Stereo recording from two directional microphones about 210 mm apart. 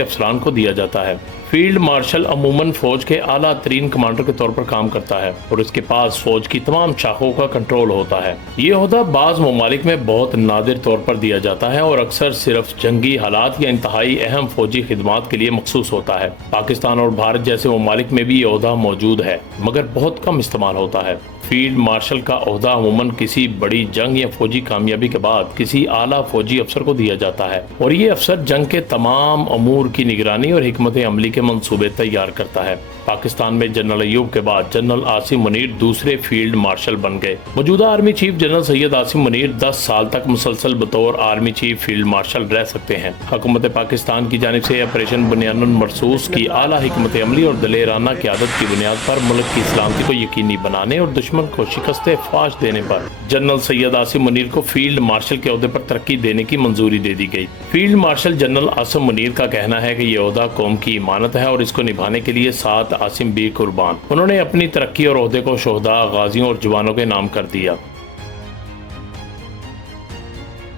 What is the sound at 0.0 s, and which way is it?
Speech, 40° left (ahead or behind).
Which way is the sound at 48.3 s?
Centre (ahead or behind).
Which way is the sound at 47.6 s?
45° left (ahead or behind).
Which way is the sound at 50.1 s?
40° left (ahead or behind).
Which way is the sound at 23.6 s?
40° left (ahead or behind).